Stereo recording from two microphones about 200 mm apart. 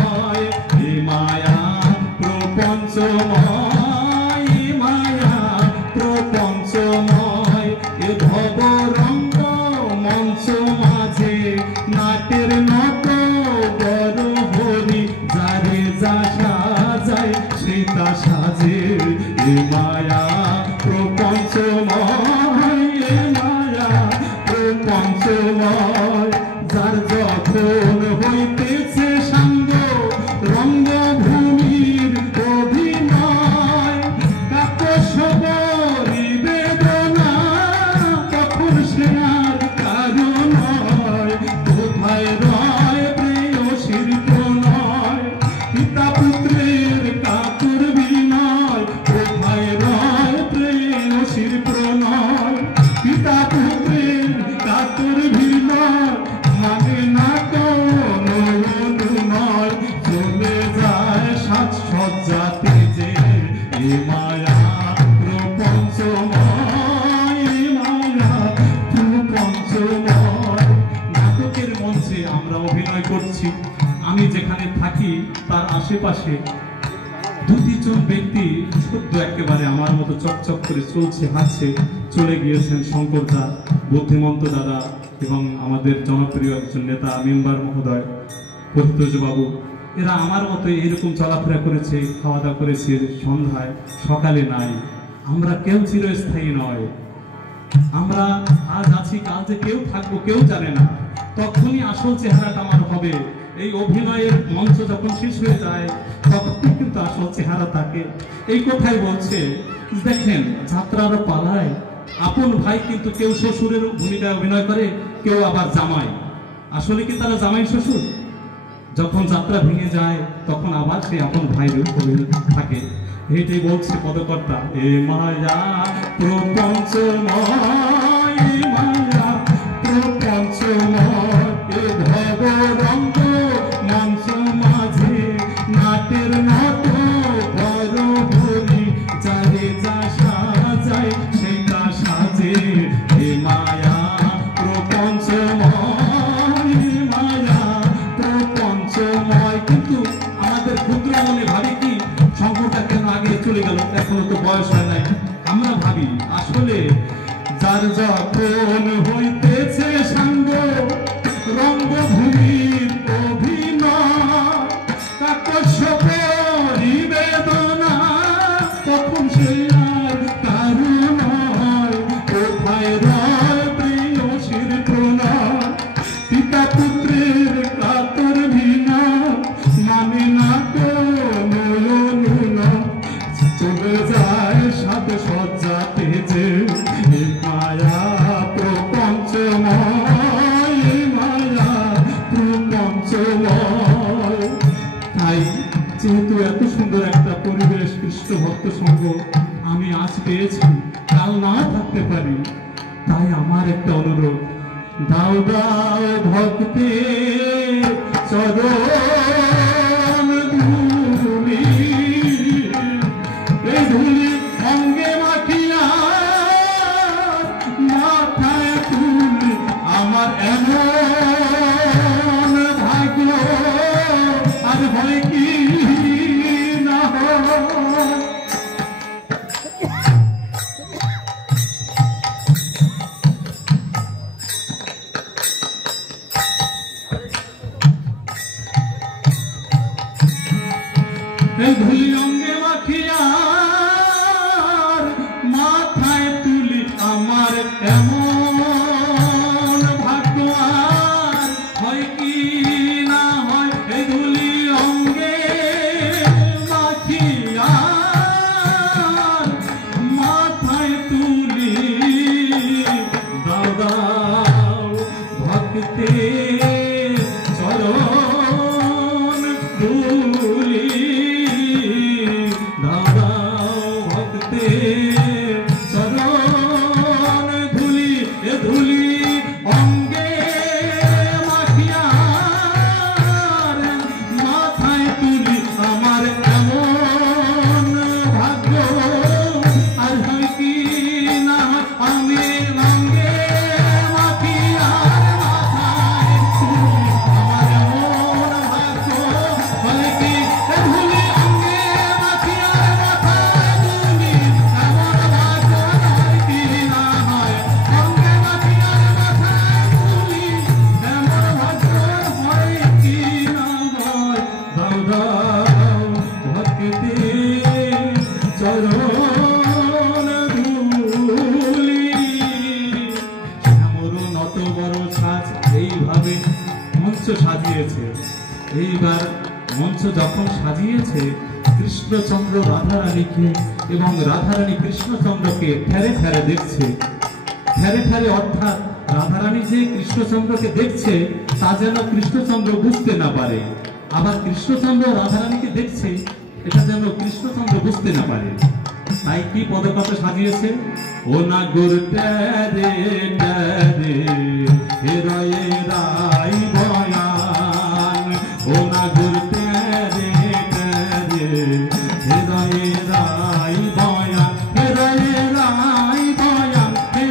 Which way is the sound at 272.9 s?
50° left (ahead or behind).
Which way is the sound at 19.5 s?
50° left (ahead or behind).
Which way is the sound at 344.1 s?
50° left (ahead or behind).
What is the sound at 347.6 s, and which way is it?
Music, 50° left (ahead or behind).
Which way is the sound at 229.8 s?
15° right (ahead or behind).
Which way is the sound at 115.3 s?
50° left (ahead or behind).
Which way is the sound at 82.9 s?
50° left (ahead or behind).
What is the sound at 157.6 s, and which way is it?
Music, 50° left (ahead or behind).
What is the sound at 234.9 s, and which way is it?
Bicycle bell, 50° left (ahead or behind).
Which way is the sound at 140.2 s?
50° left (ahead or behind).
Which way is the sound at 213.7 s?
50° left (ahead or behind).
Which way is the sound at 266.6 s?
50° left (ahead or behind).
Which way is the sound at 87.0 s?
50° left (ahead or behind).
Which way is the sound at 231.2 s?
50° left (ahead or behind).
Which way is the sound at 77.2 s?
50° left (ahead or behind).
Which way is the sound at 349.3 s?
50° left (ahead or behind).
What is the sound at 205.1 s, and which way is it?
Music, 50° left (ahead or behind).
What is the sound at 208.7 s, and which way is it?
Music, 50° left (ahead or behind).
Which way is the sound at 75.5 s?
50° left (ahead or behind).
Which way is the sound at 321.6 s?
50° left (ahead or behind).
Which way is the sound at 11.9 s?
50° left (ahead or behind).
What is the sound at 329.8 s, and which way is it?
Music, 50° left (ahead or behind).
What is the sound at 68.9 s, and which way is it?
Music, 50° left (ahead or behind).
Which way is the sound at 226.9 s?
50° left (ahead or behind).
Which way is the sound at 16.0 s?
50° left (ahead or behind).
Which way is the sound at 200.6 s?
50° left (ahead or behind).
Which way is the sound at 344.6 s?
50° left (ahead or behind).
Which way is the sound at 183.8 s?
50° left (ahead or behind).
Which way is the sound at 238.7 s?
50° left (ahead or behind).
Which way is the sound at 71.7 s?
50° left (ahead or behind).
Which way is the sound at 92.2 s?
50° left (ahead or behind).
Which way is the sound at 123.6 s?
50° left (ahead or behind).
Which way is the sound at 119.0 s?
50° left (ahead or behind).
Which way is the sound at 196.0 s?
50° left (ahead or behind).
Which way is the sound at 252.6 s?
50° left (ahead or behind).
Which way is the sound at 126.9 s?
50° left (ahead or behind).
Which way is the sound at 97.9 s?
50° left (ahead or behind).